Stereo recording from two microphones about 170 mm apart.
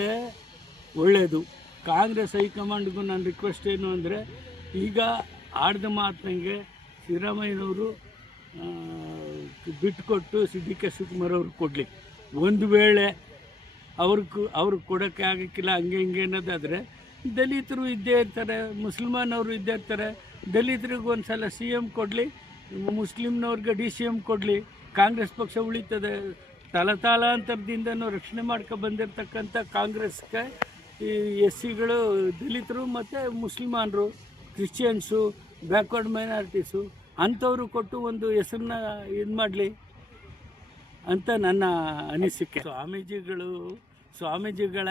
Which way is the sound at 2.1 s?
10° right (ahead or behind).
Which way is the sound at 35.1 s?
20° right (ahead or behind).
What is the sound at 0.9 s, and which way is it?
Speech, 25° right (ahead or behind).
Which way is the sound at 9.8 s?
20° right (ahead or behind).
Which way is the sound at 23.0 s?
20° right (ahead or behind).